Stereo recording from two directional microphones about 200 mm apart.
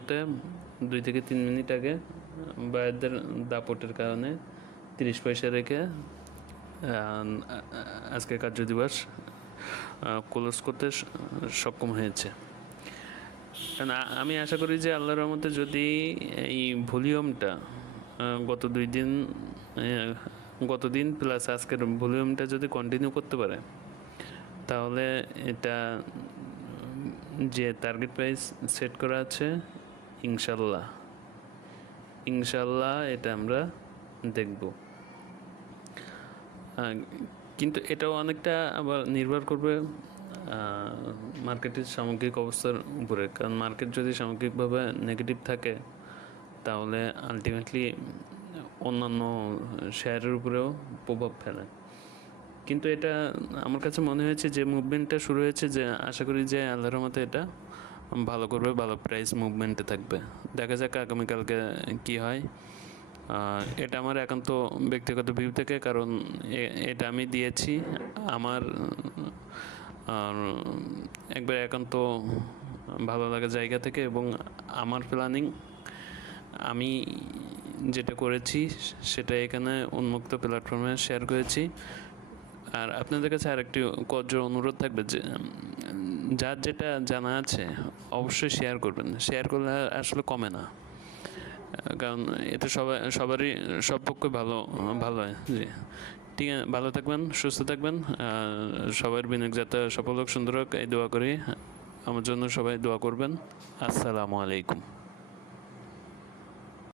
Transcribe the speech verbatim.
দুই থেকে তিন মিনিট আগে ভাইদের দাপটের কারণে তিরিশ পয়সা রেখে আজকে কার্যদিবস ক্লোজ করতে সক্ষম হয়েছে। কারণ আমি আশা করি যে আল্লাহর রহমতে যদি এই ভলিউমটা গত দুই দিন গত দিন প্লাস আজকের ভলিউমটা যদি কন্টিনিউ করতে পারে, তাহলে এটা যে টার্গেট প্রাইস সেট করা আছে ইনশাল্লাহ ইনশাল্লাহ এটা আমরা দেখব। কিন্তু এটাও অনেকটা আবার নির্ভর করবে মার্কেটের সামগ্রিক অবস্থার উপরে। কারণ মার্কেট যদি সামগ্রিকভাবে নেগেটিভ থাকে, তাহলে আলটিমেটলি অন্যান্য শেয়ারের উপরেও প্রভাব ফেলে। কিন্তু এটা আমার কাছে মনে হয়েছে যে মুভমেন্টটা শুরু হয়েছে, যে আশা করি যে আল্লাহর রহমতে এটা ভালো করবে, ভালো প্রাইস মুভমেন্টে থাকবে। দেখা যাক আগামীকালকে কী হয়। এটা আমার একান্ত ব্যক্তিগত ভিউ থেকে, কারণ এটা আমি দিয়েছি আমার একবার একান্ত ভালো লাগার জায়গা থেকে, এবং আমার প্ল্যানিং আমি যেটা করেছি সেটা এখানে উন্মুক্ত প্ল্যাটফর্মে শেয়ার করেছি। আর আপনাদের কাছে আরেকটি কর্জ অনুরোধ থাকবে যে যার যেটা জানা আছে অবশ্যই শেয়ার করবেন। শেয়ার করলে আসলে কমে না, কারণ এতে সবাই সবারই সব পক্ষে ভালো ভালো হয়। জি ঠিক আছে, ভালো থাকবেন, সুস্থ থাকবেন, সবার বিনিয়োগ যাতে সফল হোক, সুন্দর হোক এই দোয়া করি। আমার জন্য সবাই দোয়া করবেন। আসসালামু আলাইকুম।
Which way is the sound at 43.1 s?
40° right (ahead or behind).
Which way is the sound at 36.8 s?
50° right (ahead or behind).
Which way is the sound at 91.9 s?
55° right (ahead or behind).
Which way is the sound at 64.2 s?
55° right (ahead or behind).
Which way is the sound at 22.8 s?
55° right (ahead or behind).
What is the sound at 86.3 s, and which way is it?
Speech, 55° right (ahead or behind).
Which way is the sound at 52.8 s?
60° right (ahead or behind).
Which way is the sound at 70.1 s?
55° right (ahead or behind).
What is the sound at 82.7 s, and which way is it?
Speech, 60° right (ahead or behind).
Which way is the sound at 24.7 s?
55° right (ahead or behind).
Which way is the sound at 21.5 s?
50° right (ahead or behind).